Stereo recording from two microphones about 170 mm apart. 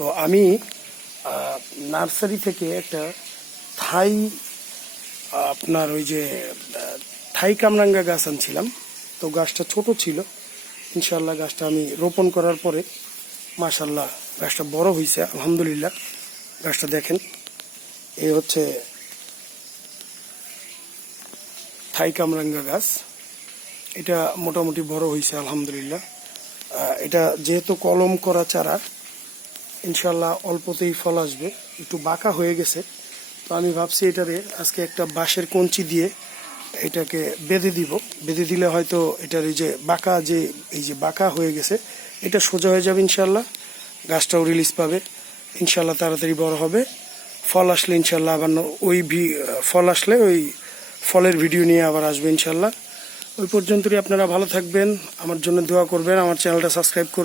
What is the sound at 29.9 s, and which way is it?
Speech, 15° right (ahead or behind).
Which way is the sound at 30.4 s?
35° right (ahead or behind).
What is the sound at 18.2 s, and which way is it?
Speech, 30° right (ahead or behind).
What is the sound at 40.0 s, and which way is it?
Speech, 20° right (ahead or behind).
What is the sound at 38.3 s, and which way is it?
Speech, 5° right (ahead or behind).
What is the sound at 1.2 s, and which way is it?
Hiss, 5° right (ahead or behind).